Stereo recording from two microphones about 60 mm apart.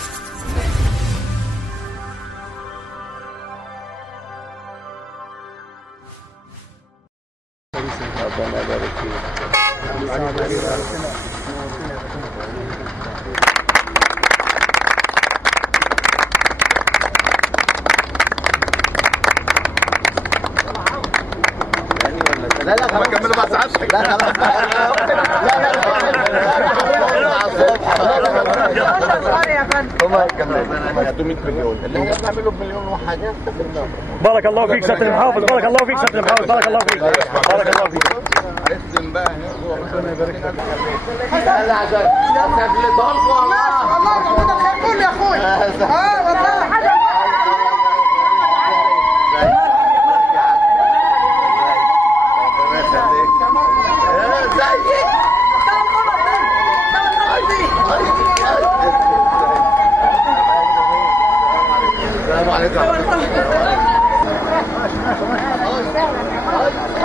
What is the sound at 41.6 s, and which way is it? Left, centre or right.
Speech, centre.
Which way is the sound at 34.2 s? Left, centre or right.
Right.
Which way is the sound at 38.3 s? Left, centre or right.
Left.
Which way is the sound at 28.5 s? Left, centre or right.
Centre.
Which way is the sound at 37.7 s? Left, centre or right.
Centre.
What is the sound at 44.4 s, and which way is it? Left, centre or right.
Music, centre.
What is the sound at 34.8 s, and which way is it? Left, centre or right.
Speech, right.